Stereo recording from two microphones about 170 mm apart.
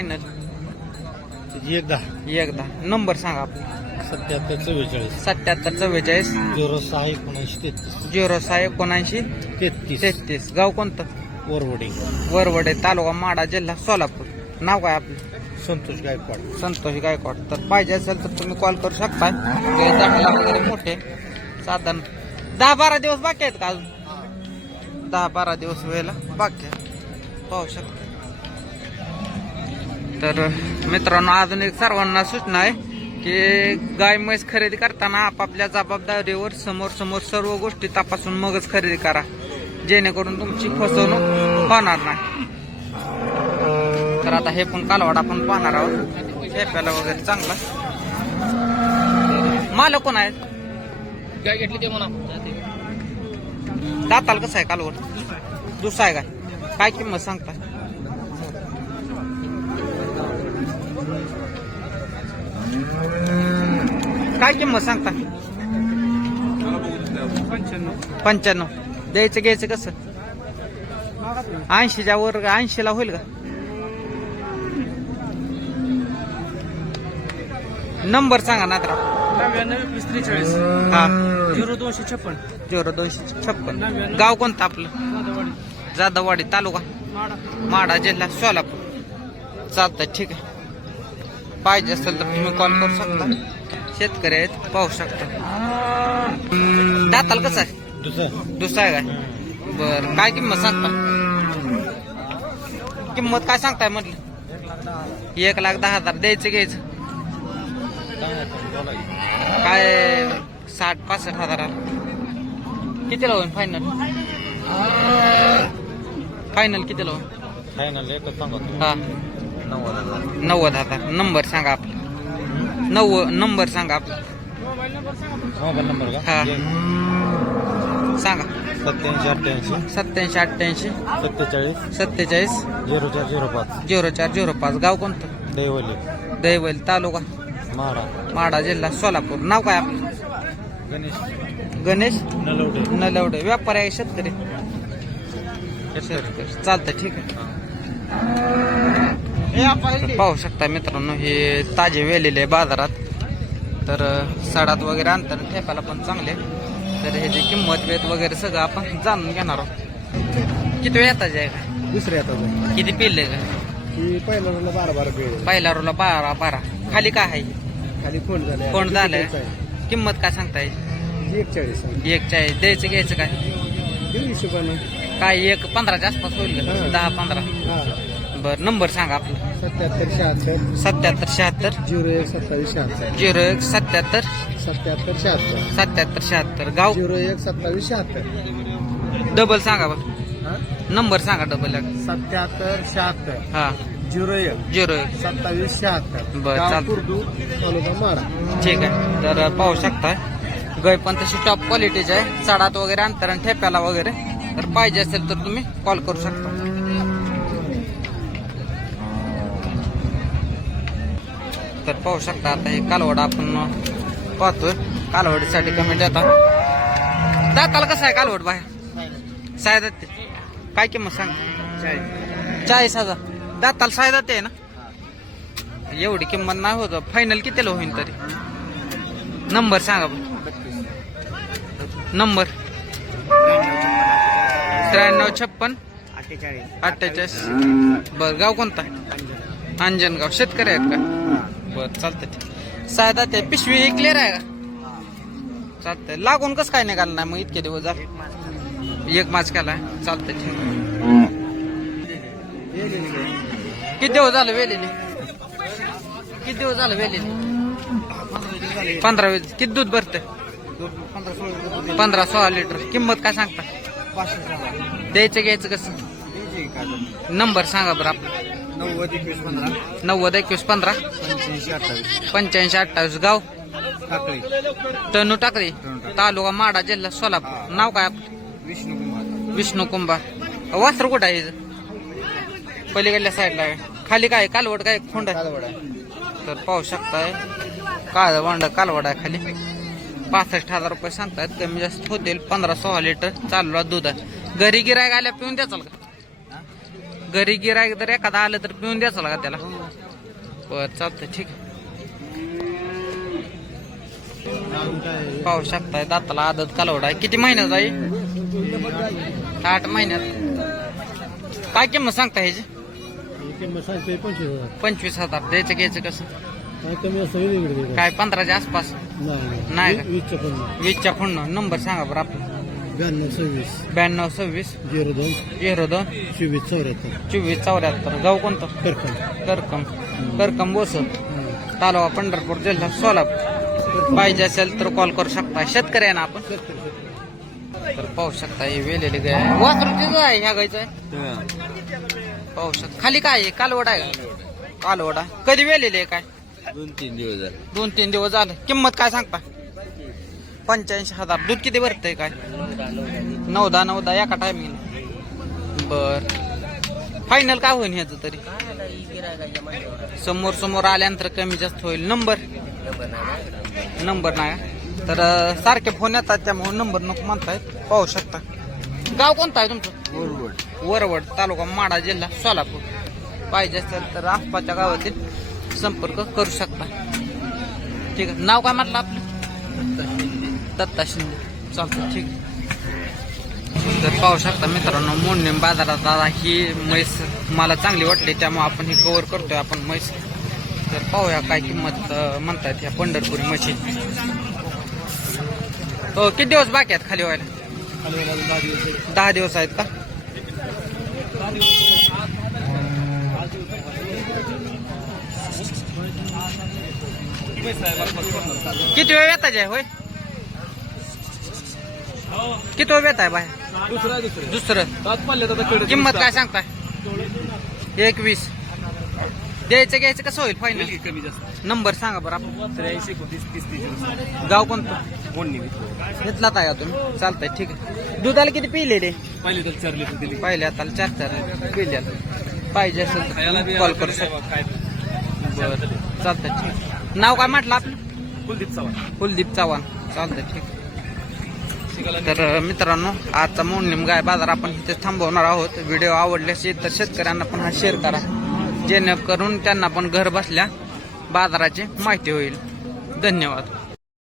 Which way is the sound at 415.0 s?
25° left (ahead or behind).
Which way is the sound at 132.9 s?
30° left (ahead or behind).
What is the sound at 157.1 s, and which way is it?
A man's voice, centre (ahead or behind).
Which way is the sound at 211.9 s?
Centre (ahead or behind).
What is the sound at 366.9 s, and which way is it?
Speech, 30° right (ahead or behind).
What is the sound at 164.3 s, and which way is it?
Speech, 50° left (ahead or behind).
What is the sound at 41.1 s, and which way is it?
Music, 35° right (ahead or behind).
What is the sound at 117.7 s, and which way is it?
Speech, 25° left (ahead or behind).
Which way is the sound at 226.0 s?
5° left (ahead or behind).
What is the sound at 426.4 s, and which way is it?
A man's voice, 20° left (ahead or behind).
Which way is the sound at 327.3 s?
Centre (ahead or behind).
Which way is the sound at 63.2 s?
60° right (ahead or behind).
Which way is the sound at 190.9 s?
Centre (ahead or behind).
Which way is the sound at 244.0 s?
Centre (ahead or behind).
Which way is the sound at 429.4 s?
40° right (ahead or behind).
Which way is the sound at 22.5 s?
Centre (ahead or behind).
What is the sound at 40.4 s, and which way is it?
Speech, 30° right (ahead or behind).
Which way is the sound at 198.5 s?
Centre (ahead or behind).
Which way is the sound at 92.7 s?
75° right (ahead or behind).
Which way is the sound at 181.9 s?
55° left (ahead or behind).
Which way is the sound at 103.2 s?
10° right (ahead or behind).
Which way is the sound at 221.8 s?
70° right (ahead or behind).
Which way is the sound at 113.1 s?
10° left (ahead or behind).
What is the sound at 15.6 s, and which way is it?
Speech, 60° left (ahead or behind).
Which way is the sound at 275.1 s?
Centre (ahead or behind).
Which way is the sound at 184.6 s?
50° left (ahead or behind).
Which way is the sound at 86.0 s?
Centre (ahead or behind).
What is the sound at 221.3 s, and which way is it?
Cattle, 45° right (ahead or behind).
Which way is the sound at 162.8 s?
5° right (ahead or behind).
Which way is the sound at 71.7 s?
10° left (ahead or behind).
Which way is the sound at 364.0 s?
5° right (ahead or behind).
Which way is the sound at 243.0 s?
15° right (ahead or behind).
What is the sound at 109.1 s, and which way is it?
Speech, 55° right (ahead or behind).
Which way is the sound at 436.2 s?
5° left (ahead or behind).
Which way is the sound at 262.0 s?
Centre (ahead or behind).